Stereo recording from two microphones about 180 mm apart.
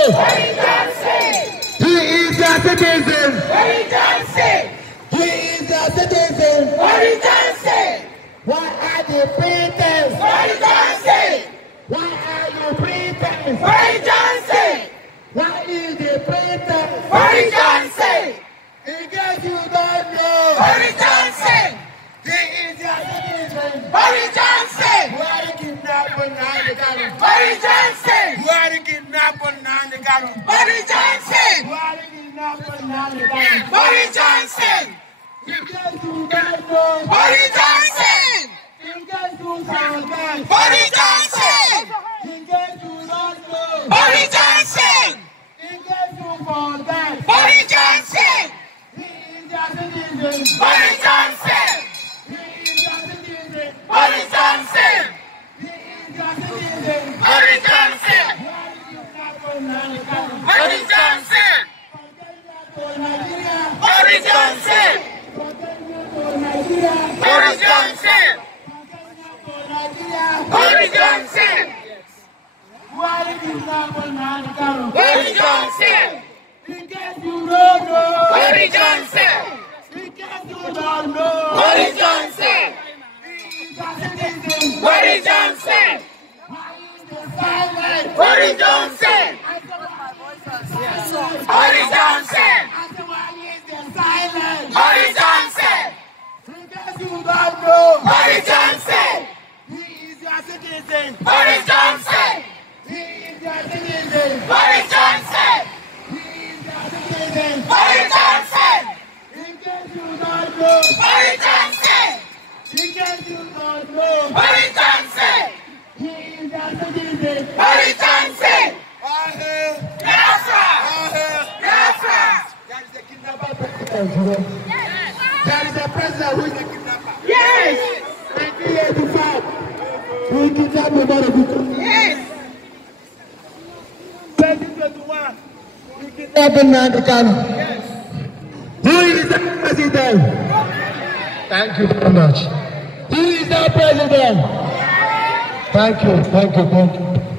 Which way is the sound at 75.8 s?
50° right (ahead or behind).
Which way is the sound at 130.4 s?
25° left (ahead or behind).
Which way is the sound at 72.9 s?
10° left (ahead or behind).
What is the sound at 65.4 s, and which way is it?
Vehicle, 45° left (ahead or behind).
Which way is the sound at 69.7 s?
30° left (ahead or behind).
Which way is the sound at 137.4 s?
80° right.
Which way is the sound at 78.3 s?
55° right (ahead or behind).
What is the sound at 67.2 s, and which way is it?
Music, 90° right.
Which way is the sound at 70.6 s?
85° right.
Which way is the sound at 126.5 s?
55° right (ahead or behind).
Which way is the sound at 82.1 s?
55° right (ahead or behind).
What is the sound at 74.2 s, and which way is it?
Speech, 5° left (ahead or behind).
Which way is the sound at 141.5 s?
5° right (ahead or behind).